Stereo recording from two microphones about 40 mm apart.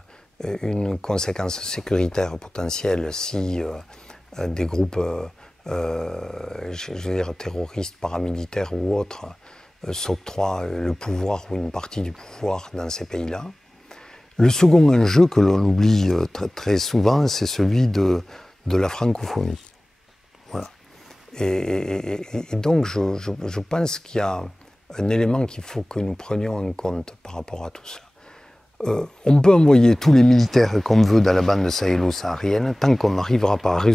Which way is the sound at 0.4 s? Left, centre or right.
Centre.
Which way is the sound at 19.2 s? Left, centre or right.
Centre.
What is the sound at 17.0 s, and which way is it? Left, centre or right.
Speech, centre.